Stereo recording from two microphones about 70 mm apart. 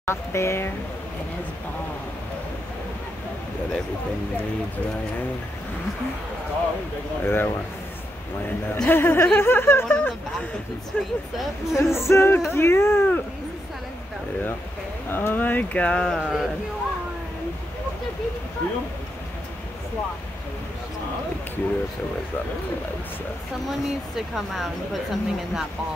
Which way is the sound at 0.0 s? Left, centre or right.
Left.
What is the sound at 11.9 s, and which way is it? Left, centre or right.
Speech, left.